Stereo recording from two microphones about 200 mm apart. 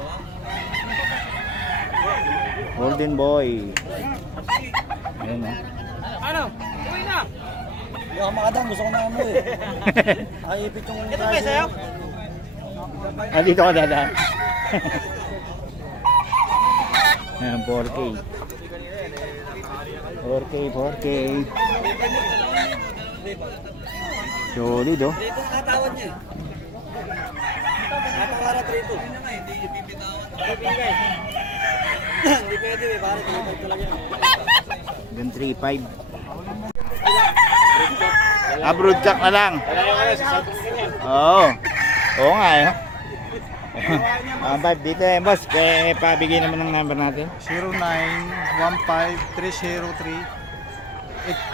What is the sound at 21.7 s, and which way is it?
Chicken, 55° right (ahead or behind).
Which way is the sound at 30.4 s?
35° right (ahead or behind).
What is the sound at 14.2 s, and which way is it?
Chicken, 60° right (ahead or behind).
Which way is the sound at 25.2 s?
45° right (ahead or behind).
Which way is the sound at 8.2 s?
25° right (ahead or behind).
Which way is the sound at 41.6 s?
60° left (ahead or behind).